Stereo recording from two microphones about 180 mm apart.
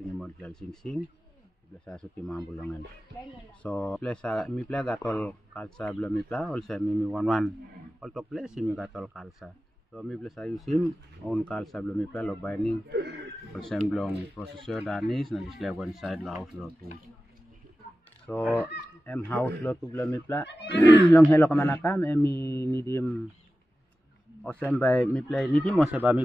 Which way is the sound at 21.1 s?
10° left (ahead or behind).